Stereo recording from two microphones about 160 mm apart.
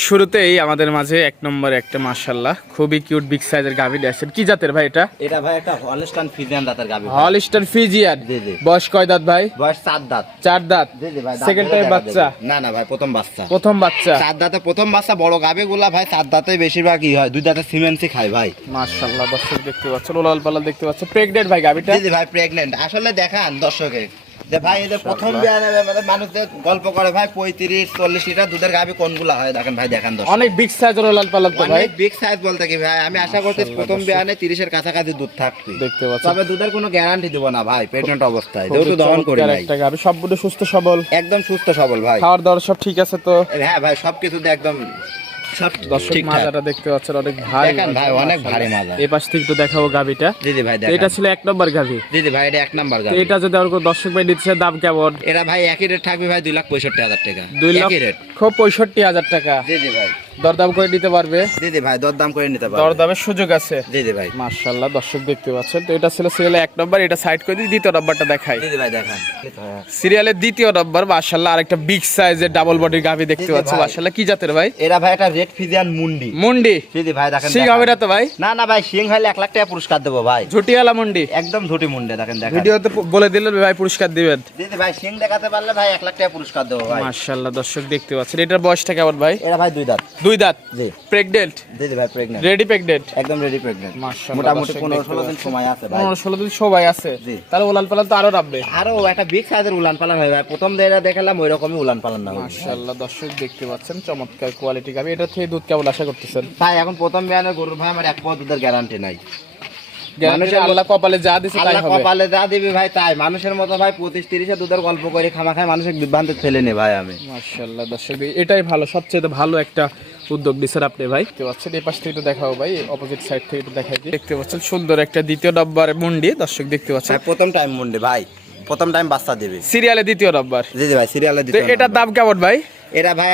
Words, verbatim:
শুরুতেই আমাদের মাঝে এক নম্বরে একটা মাশাআল্লাহ খুবই কিউট বিগ সাইজের গাভী আসছে। কি জাতের ভাই এটা? এটা ভাই একটা হলস্টাইন ফ্রিজিয়ান দাঁতের গাভী। Holstein Friesian. জি জি। বয়স কয় দাঁত ভাই? বয়স চার দাঁত। চার দাঁত। জি জি ভাই। সেকেন্ড টাইম বাচ্চা? না না ভাই প্রথম বাচ্চা। প্রথম বাচ্চা। চার দাঁতে প্রথম বাচ্চা। বড় গাভীগুলা ভাই চার দাঁতে বেশিরভাগ কি হয়, দুই দাঁতে সিমেন্সি খায় ভাই। মাশাআল্লাহ দর্শক দেখতে পাচ্ছেন, লাল পালাল দেখতে পাচ্ছেন। প্রেগন্যান্ট ভাই গাভীটা? জি জি ভাই প্রেগন্যান্ট। আসলে দেখান দর্শকে যে ভাই এদের প্রথম মানুষদের গল্প করে ভাই পঁয়ত্রিশ চল্লিশ লিটার দুধের গাভী কোনগুলা হয় দেখেন ভাই, দেখান দর্শক। অনেক বিগ সাইজের লাল পালাল তো ভাই। বিগ সাইজ বলতে কি ভাই, আমি আশা করতে প্রথম বিয়ানে তিরিশের কাছাকাছি দুধ থাকবে দেখতে পাচ্ছেন। তবে দুধের কোনো গ্যারান্টি দেব না ভাই প্রেগন্যান্ট অবস্থায়, যেহেতু দহন করি নাই। একটা গাভী সম্পূর্ণ সুস্থ সবল, একদম সুস্থ সবল ভাই। খাওয়ার দাওয়ার সব ঠিক আছে তো? হ্যাঁ ভাই সবকিছু একদম সব দর্শক। মাজাটা দেখতে পাচ্ছেন অনেক ভারী, দেখেন ভাই অনেক ভারী মাজা। এই পাশ থেকে তো দেখাবো গাভীটা। জি জি ভাই দেখেন। এটা ছিল এক নম্বর গাভী। জি জি ভাই এটা এক নম্বর গাভী। এটা যদি আর কোনো দর্শক ভাই নিতে চায় দাম কেমন? এটা ভাই একই রেট থাকবে ভাই দুই লাখ পঁয়ষট্টি হাজার টাকা। দুই লাখ খুব পঁয়ষট্টি হাজার টাকা। জি জি ভাই দরদাম করে নিতে পারবে? জি জি ভাই দরদাম করে নিতে পারবে, দরদামের সুযোগ আছে। জি জি ভাই মাশাআল্লাহ দর্শক দেখতে পাচ্ছেন। তো এটা ছিল সিরিয়ালে এক নম্বর, এটা সাইড করে দিই, দ্বিতীয় নাম্বারটা দেখাই। জি জি ভাই দেখান। সিরিয়ালের দ্বিতীয় নাম্বার মাশাআল্লাহ আরেকটা বিগ সাইজের ডাবল বডির গাভী দেখতে পাচ্ছেন মাশাআল্লাহ। কি জাতের ভাই? এটা ভাই একটা রেড ফ্রিজিয়ান মুন্ডি। মুন্ডি? জি জি ভাই দেখেন। সিং গাভীটা তো ভাই? না না ভাই সিং হইলে এক লাখ টাকা পুরস্কার দেব ভাই। ঝুটিওয়ালা মুন্ডি? একদম ঝুটি মুন্ডি দেখেন দেখেন। ভিডিওতে বলে দিলেন ভাই পুরস্কার দিবেন। জি জি ভাই সিং দেখাতে পারলে ভাই এক লাখ টাকা পুরস্কার দেব ভাই। মাশাআল্লাহ দর্শক দেখতে পাচ্ছেন। এটার বয়সটা কেমন ভাই? এটা ভাই দুই দাঁত। দুই দাঁত? জি। প্রেগন্যান্ট? জি জি ভাই প্রেগন্যান্ট। Ready pregnant? একদম রেডি প্রেগন্যান্ট। মাশাআল্লাহ মোটামুটি পনেরো ষোলো দিন সময় আছে ভাই। পনেরো ষোলো দিন সময় আছে। জি। তাহলে উলান পালান তো আরো রাখবে। আরো একটা বিগ সাইজের উলান পালান হয় ভাই। প্রথম যেটা দেখালাম ওই রকমই উলান পালান না। মাশাআল্লাহ দর্শক দেখতে পাচ্ছেন চমৎকার কোয়ালিটি গাভী। এটা থেকে দুধ কেমন আশা করতেছেন ভাই? এখন প্রথম বিয়ানের গরুর ভাই আমার এক পাও দুধের গ্যারান্টি নাই। মানুষের আল্লাহ কপালে যা দিছে তাই হবে। কপালে যা দিবে ভাই তাই। মানুষের মতো ভাই পঁচিশ তিরিশে দুধের গল্প করে খামা খায় মানুষের বিভ্রান্তে ফেলে নে ভাই আমি। মাশাআল্লাহ দর্শক এটাই ভালো, সবচেয়ে ভালো একটা উদ্যোগ দিচ্ছেন আপনি ভাই। দেখতে পাচ্ছেন এই পাশ থেকে একটু দেখাও ভাই, অপোজিট সাইড থেকে একটু দেখাই দিই। দেখতে পাচ্ছেন সুন্দর একটা দ্বিতীয় নাম্বার মুন্ডি দর্শক দেখতে পাচ্ছেন। প্রথম টাইম মুন্ডি ভাই, প্রথম টাইম বাচ্চা দেবে। সিরিয়ালে দ্বিতীয় নাম্বার? জি জি ভাই সিরিয়ালে দ্বিতীয়। এটার দাম কেমন ভাই? এটা ভাই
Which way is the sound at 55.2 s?
90° right.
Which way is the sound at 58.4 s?
35° right (ahead or behind).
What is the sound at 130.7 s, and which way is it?
A man's voice, 40° right (ahead or behind).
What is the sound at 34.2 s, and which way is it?
Speech, 90° right.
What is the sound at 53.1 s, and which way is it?
Speech, 30° right (ahead or behind).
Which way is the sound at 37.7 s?
60° right (ahead or behind).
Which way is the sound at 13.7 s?
5° right (ahead or behind).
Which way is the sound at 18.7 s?
20° right (ahead or behind).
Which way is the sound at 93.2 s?
25° left (ahead or behind).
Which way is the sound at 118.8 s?
55° right (ahead or behind).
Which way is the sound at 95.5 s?
40° left (ahead or behind).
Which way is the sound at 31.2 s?
5° right (ahead or behind).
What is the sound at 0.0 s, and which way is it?
Speech, centre (ahead or behind).